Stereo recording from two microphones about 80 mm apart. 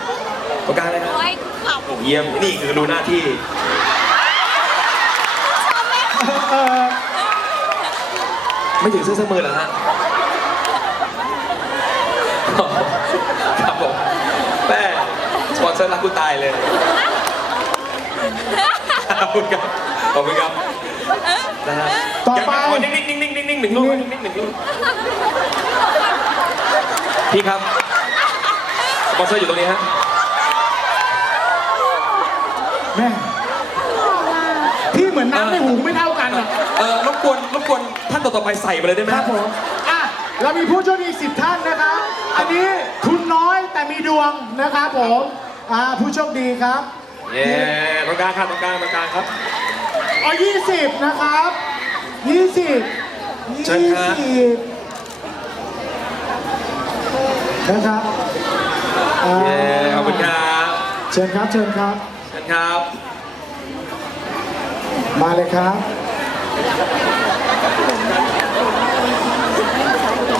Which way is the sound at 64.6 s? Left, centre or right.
Centre.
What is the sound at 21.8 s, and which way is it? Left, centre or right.
Speech, centre.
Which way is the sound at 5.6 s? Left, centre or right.
Centre.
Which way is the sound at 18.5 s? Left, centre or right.
Centre.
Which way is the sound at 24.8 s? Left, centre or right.
Centre.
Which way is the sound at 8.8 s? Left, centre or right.
Centre.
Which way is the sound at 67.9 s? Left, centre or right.
Centre.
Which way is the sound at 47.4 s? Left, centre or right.
Centre.